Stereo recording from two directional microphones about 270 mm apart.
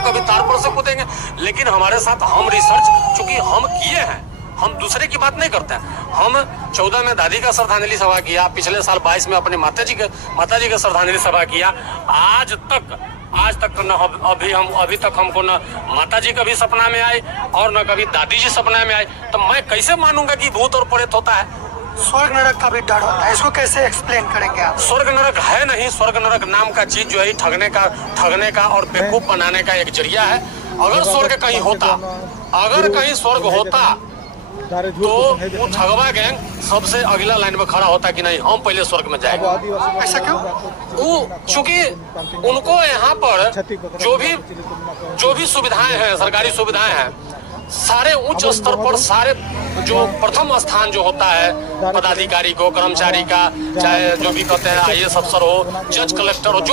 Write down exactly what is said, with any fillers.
कभी तार पर से कूदेंगे, लेकिन हमारे साथ हम रिसर्च चूंकि हम किए हैं, हम दूसरे की बात नहीं करते हैं। हम चौदह में दादी का श्रद्धांजलि सभा किया, पिछले साल बाईस में अपने माता जी के माता जी का श्रद्धांजलि सभा किया। आज तक आज तक न अभी हम अभी तक हमको न माता जी कभी सपना में आए और न कभी दादी जी सपना में आए, तो मैं कैसे मानूंगा कि भूत और प्रेत होता है? स्वर्ग नरक का भी डर होता है, इसको कैसे एक्सप्लेन करेंगे आप? स्वर्ग नरक है नहीं, स्वर्ग नरक नाम का चीज जो है ठगने का ठगने का और बेवकूफ बनाने का एक जरिया है। अगर स्वर्ग कहीं होता अगर कहीं स्वर्ग होता तो वो ठगवा गैंग सबसे अगला लाइन में खड़ा होता कि नहीं हम पहले स्वर्ग में जाएंगे। ऐसा क्यों? वो चूंकि उनको यहाँ पर जो भी जो भी सुविधाएं हैं, सरकारी सुविधाएं हैं, सारे उच्च स्तर पर सारे जो प्रथम स्थान जो होता है पदाधिकारी को, कर्मचारी का, चाहे जो भी कहते हैं आई ए एस अफसर हो, जज कलेक्टर हो, जो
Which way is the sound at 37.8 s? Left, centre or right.
Right.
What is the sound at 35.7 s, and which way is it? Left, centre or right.
Speech, right.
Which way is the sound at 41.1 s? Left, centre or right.
Right.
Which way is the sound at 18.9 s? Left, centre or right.
Right.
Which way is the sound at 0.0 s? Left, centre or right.
Right.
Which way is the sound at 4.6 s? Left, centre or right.
Right.